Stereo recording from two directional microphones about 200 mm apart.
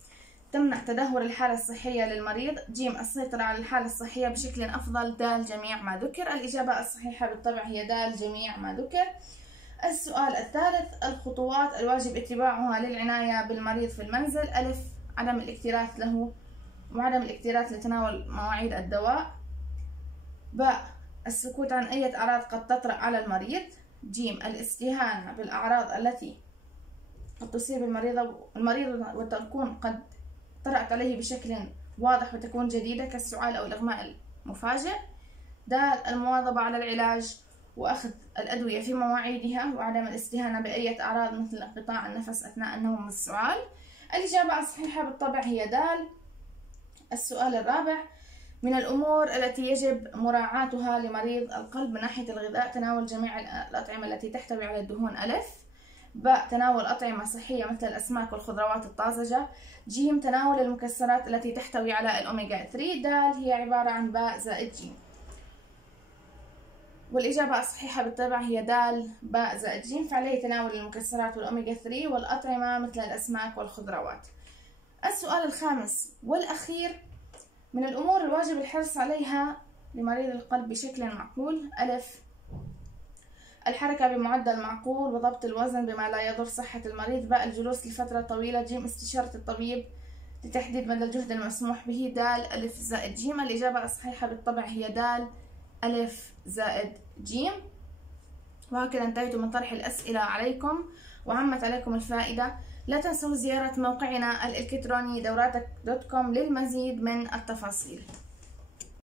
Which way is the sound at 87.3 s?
20° right (ahead or behind).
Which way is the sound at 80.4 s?
15° right (ahead or behind).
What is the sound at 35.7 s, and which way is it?
A woman's voice, 15° right (ahead or behind).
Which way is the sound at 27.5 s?
15° right (ahead or behind).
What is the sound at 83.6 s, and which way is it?
Speech, 15° right (ahead or behind).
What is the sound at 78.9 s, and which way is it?
Speech, 15° right (ahead or behind).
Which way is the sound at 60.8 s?
15° right (ahead or behind).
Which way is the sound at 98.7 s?
10° right (ahead or behind).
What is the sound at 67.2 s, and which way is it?
A woman's voice, 15° right (ahead or behind).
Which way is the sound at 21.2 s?
15° right (ahead or behind).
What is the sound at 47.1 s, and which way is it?
A woman's voice, 20° right (ahead or behind).